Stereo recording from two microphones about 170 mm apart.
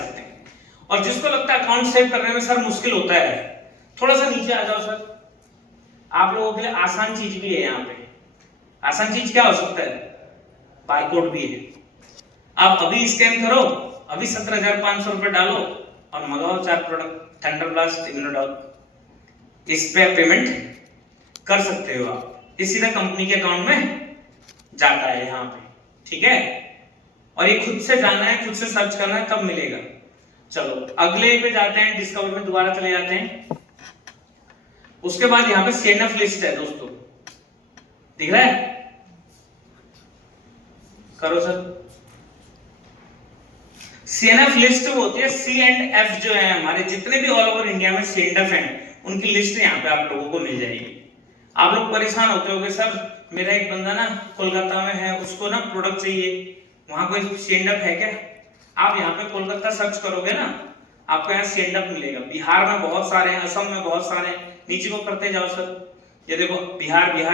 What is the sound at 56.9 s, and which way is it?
A man's voice, 15° right (ahead or behind).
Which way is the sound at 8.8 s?
15° right (ahead or behind).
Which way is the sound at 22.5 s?
15° right (ahead or behind).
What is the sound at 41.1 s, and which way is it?
A man's voice, 15° right (ahead or behind).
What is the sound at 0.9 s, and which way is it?
A man's voice, 15° right (ahead or behind).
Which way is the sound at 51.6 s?
15° right (ahead or behind).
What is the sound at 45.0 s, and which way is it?
A man's voice, 15° right (ahead or behind).